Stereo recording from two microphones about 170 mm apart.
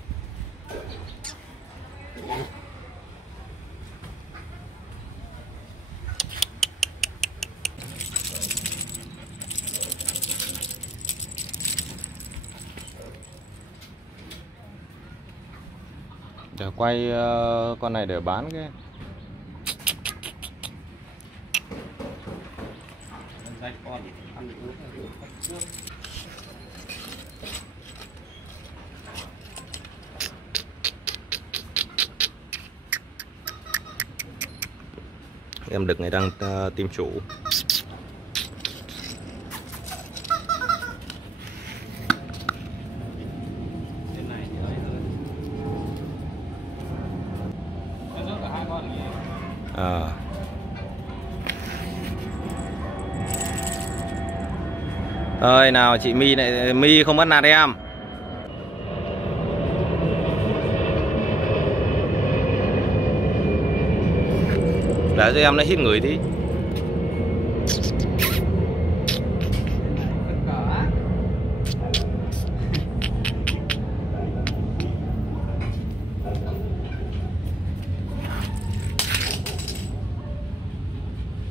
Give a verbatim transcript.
Để quay uh, con này để bán cái con ăn uống trước. Em đực này đang uh, tìm chủ. À. Ơi nào chị My này, My không bắt nạt em. Để cho em nó hít người tí.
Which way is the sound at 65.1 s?
Centre (ahead or behind).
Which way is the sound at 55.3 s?
10° left (ahead or behind).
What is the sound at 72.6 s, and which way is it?
Music, 5° left (ahead or behind).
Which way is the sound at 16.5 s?
5° right (ahead or behind).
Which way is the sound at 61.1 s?
45° left (ahead or behind).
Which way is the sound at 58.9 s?
35° left (ahead or behind).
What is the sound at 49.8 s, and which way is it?
Speech, centre (ahead or behind).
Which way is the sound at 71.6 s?
5° left (ahead or behind).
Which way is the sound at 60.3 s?
40° left (ahead or behind).